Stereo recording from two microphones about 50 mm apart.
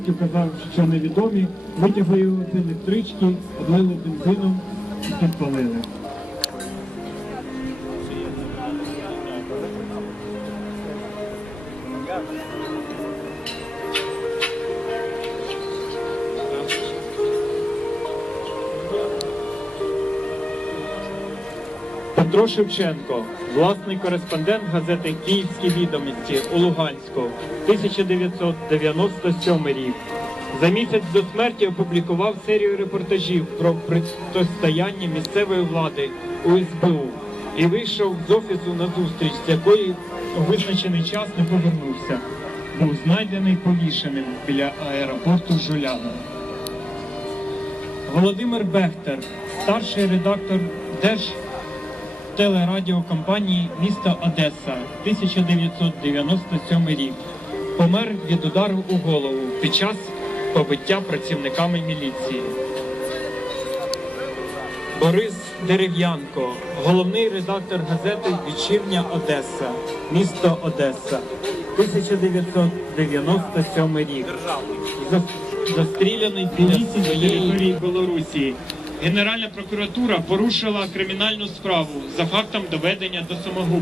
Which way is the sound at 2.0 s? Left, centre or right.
Left.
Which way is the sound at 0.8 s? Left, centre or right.
Left.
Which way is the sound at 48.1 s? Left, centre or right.
Left.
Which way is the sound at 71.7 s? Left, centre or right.
Left.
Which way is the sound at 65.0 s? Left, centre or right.
Centre.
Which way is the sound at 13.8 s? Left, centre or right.
Left.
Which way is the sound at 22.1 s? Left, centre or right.
Left.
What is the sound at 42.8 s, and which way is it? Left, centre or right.
A man's voice, left.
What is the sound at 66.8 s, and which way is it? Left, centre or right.
A man's voice, right.